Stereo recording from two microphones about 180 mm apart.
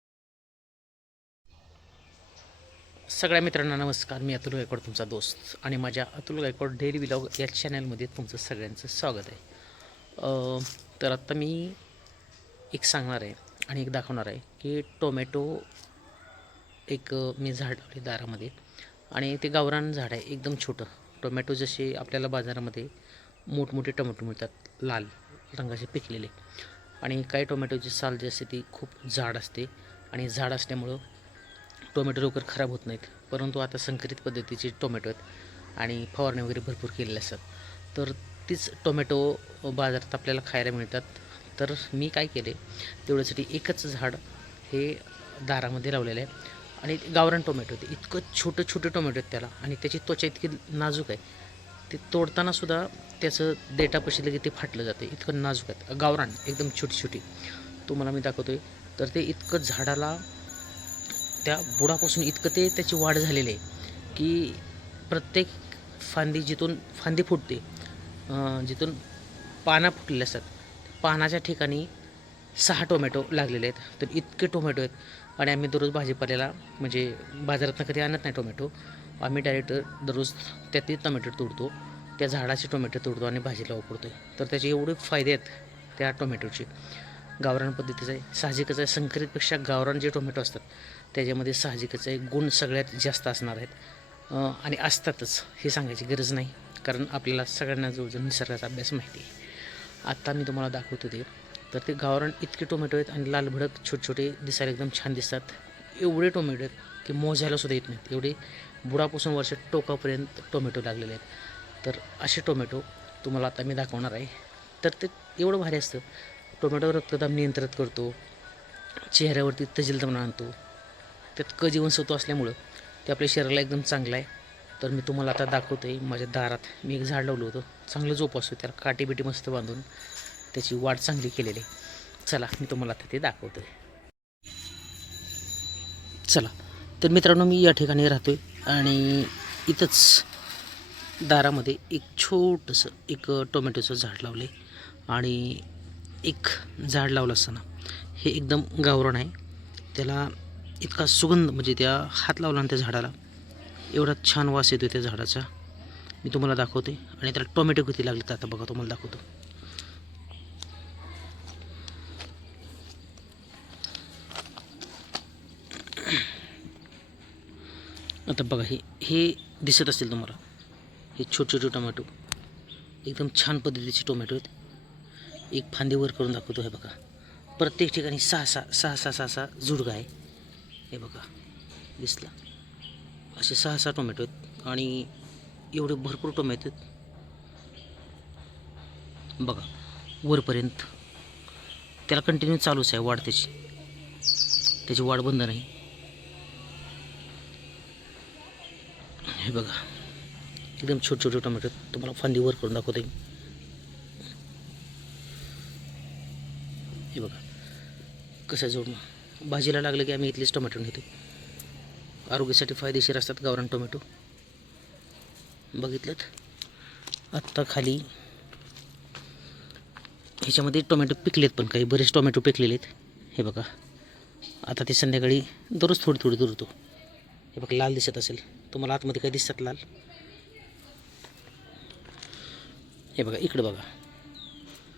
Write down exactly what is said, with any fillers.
सगळ्या मित्रांना नमस्कार. मी अतुल गायकवाड, तुमचा दोस्त, आणि माझ्या अतुल गायकवाड डेली व्लॉग या चॅनलमध्ये तुमचं सगळ्यांचं स्वागत आहे. तर आत्ता मी एक सांगणार आहे आणि एक दाखवणार आहे की टोमॅटो एक मी झाड लावले दारामध्ये, आणि ते गावरान झाड आहे, एकदम छोटं. टोमॅटो जसे आपल्याला बाजारामध्ये मोठमोठे टोमॅटो मिळतात लाल रंगाचे पिकलेले, आणि काही टोमॅटोची साल जी असते ती खूप जाड असते, आणि जाड असल्यामुळं टोमॅटो लवकर खराब होत नाहीत. परंतु आता संकरित पद्धतीचे टोमॅटो आहेत आणि फवारणी वगैरे भरपूर केलेले असतात, तर तीच टोमॅटो बाजारात आपल्याला खायला मिळतात. तर मी काय केले, तेवढ्यासाठी एकच झाड हे दारामध्ये लावलेलं आहे, आणि गावरान टोमॅटो ते इतकं छोटं छोटं टोमॅटो आहेत त्याला, आणि त्याची त्वचा इतकी नाजूक आहे, ते तोडतानासुद्धा त्याचं देठापाशी लगे ते फाटलं जाते, इतकं नाजूक आहे. गावरान एकदम छोटी छोटी तुम्हाला मी दाखवतो आहे. तर ते इतकं झाडाला त्या बुडापासून इतकं ते त्याची वाढ झालेली आहे की प्रत्येक फांदी जिथून फांदी फुटते, जिथून पानं फुटलेले असतात, पानाच्या ठिकाणी सहा टोमॅटो लागलेले आहेत. तर इतके टोमॅटो आहेत, आणि आम्ही दररोज भाजीपाल्याला म्हणजे बाजारातनं कधी आणत नाही टोमॅटो, आम्ही डायरेक्ट दररोज त्यातले टोमॅटो तोडतो, त्या झाडाचे टोमॅटो तोडतो आणि भाजीला वापरतो आहे. तर त्याचे एवढे फायदे आहेत त्या टोमॅटोचे. गावरान पद्धतीचं आहे, साहजिकच आहे. संकरितपेक्षा गावरान जे टोमॅटो असतात त्याच्यामध्ये साहजिकच आहे गुण सगळ्यात जास्त असणार आहेत, आणि असतातच, हे सांगायची गरज नाही, कारण आपल्याला सगळ्यांना जवळजवळ निसर्गाचा अभ्यास माहिती आहे. आत्ता मी तुम्हाला दाखवतो ते. तर ते गावरान इतके टोमॅटो आहेत, आणि लाल भडक छोटे छोटे दिसायला एकदम छान दिसतात. एवढे टोमॅटो आहेत की मोजायलासुद्धा येत नाहीत, एवढे बुडापासून वर्ष टोकापर्यंत टोमॅटो लागलेले आहेत. तर असे टोमॅटो तुम्हाला आता मी दाखवणार आहे. तर ते एवढं भारी असतं. टोमॅटो रक्तदाब नियंत्रित करतो, चेहऱ्यावरती तजेलदापणा आणतो, त्यात क जीवनसत्व असल्यामुळं ते आपल्या शरीराला एकदम चांगलं आहे. तर मी तुम्हाला आता दाखवतो आहे. माझ्या दारात मी एक झाड लावलं होतं, चांगलं जोपासतो, त्याला काठी बिटी मस्त बांधून त्याची वाढ चांगली केलेली आहे. चला मी तुम्हाला आता ते दाखवतो आहे. चला तर मित्रांनो, मी या ठिकाणी राहतो आहे, आणि इथंच दारामध्ये एक छोटंसं एक टोमॅटोचं झाड लावलं आहे, आणि एक झाड लावलं असताना हे एकदम गावरान आहे, त्याला इतका सुगंध, म्हणजे त्या हात लावला ना त्या झाडाला एवढा छान वास येतो त्या झाडाचा. मी तुम्हाला दाखवते, आणि त्याला टोमॅटो किती लागले तर आता बघा, तुम्हाला दाखवतो. आता बघा, हे हे दिसत असतील तुम्हाला, हे छोटे छोटे टोमॅटो एकदम छान पद्धतीचे टोमॅटो आहेत. एक फांदी वर करून दाखवतो, हे बघा, प्रत्येक ठिकाणी सहा सहा सहा सहा सहा सहा जुडगा आहे, हे बघा दिसला, असे सहा सहा टोमॅटो आहेत, आणि एवढे भरपूर टोमॅटो आहेत बघा वरपर्यंत. त्याला कंटिन्यू चालूच आहे वाढ, त्याची त्याची वाढ बंद नाही. हे बघा एकदम छोटे छोटे टोमॅटो आहेत, तुम्हाला फांदी वर करून दाखवते. हे बघा कसं जोडणं, भाजीला लागलं की आम्ही इथलेच टोमॅटो घेतो, आरोग्यासाठी फायदेशीर असतात गावरान टोमॅटो. बघितलं आत्ता खाली ह्याच्यामध्ये टोमॅटो पिकलेत, पण काही बरेच टोमॅटो पिकलेले आहेत. हे बघा आता ते संध्याकाळी दररोज थोडी थोडी दुरतो. हे बघा लाल दिसत असेल तुम्हाला, आतमध्ये काही दिसतात लाल. हे बघा इकडं बघा,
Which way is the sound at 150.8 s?
10° right (ahead or behind).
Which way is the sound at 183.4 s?
5° right (ahead or behind).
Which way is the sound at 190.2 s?
5° right (ahead or behind).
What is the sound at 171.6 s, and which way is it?
Speech, 10° left (ahead or behind).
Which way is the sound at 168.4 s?
5° right (ahead or behind).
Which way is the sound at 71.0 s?
5° right (ahead or behind).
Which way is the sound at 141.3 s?
10° right (ahead or behind).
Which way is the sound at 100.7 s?
5° right (ahead or behind).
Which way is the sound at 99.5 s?
5° right (ahead or behind).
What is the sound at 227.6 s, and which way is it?
A man's voice, 5° left (ahead or behind).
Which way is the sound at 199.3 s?
10° right (ahead or behind).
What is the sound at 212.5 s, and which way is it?
Speech, 15° right (ahead or behind).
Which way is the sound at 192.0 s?
10° right (ahead or behind).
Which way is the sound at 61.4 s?
5° right (ahead or behind).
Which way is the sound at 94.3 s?
5° right (ahead or behind).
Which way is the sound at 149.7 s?
5° right (ahead or behind).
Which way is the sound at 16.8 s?
5° right (ahead or behind).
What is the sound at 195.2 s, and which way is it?
A man's voice, 15° left (ahead or behind).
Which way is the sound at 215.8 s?
10° right (ahead or behind).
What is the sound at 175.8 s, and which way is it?
Speech, 5° right (ahead or behind).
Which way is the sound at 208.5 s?
5° right (ahead or behind).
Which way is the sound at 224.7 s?
10° right (ahead or behind).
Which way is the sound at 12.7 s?
10° right (ahead or behind).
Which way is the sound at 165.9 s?
Centre (ahead or behind).